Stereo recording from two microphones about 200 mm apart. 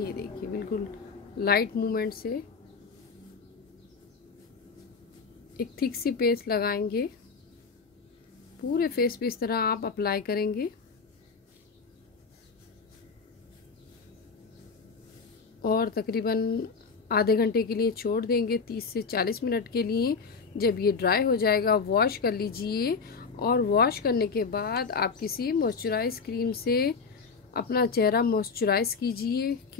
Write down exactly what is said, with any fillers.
ये देखिए बिल्कुल लाइट मूवमेंट से एक थिक सी पेस्ट लगाएंगे, पूरे फेस पे इस तरह आप अप्लाई करेंगे और तकरीबन आधे घंटे के लिए छोड़ देंगे, तीस से चालीस मिनट के लिए। जब ये ड्राई हो जाएगा वॉश कर लीजिए और वॉश करने के बाद आप किसी मॉइस्चराइज क्रीम से अपना चेहरा मॉइस्चराइज कीजिए।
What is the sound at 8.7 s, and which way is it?
A woman's voice, 50° left (ahead or behind).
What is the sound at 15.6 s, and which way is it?
A woman's voice, 50° left (ahead or behind).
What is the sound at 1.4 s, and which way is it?
A woman's voice, 50° left (ahead or behind).